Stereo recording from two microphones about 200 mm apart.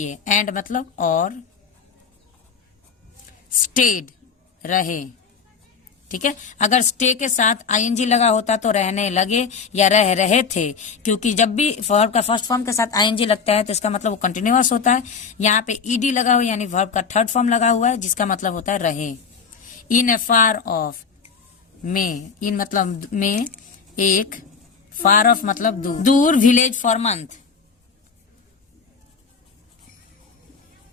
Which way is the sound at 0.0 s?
40° left (ahead or behind).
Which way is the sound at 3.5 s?
40° left (ahead or behind).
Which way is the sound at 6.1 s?
40° left (ahead or behind).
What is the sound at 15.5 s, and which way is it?
A woman's voice, 35° left (ahead or behind).